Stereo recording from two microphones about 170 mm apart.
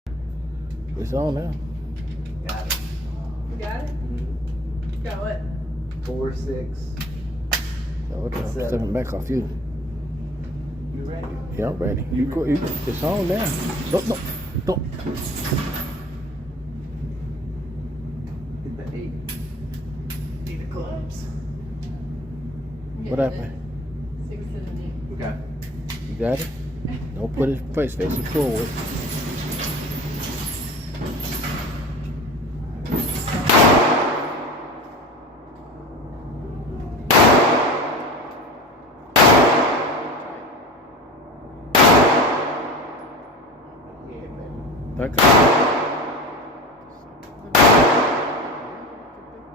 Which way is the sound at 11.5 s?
15° right (ahead or behind).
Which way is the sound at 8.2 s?
15° right (ahead or behind).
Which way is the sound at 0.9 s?
20° right (ahead or behind).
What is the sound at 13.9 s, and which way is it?
Speech, 20° right (ahead or behind).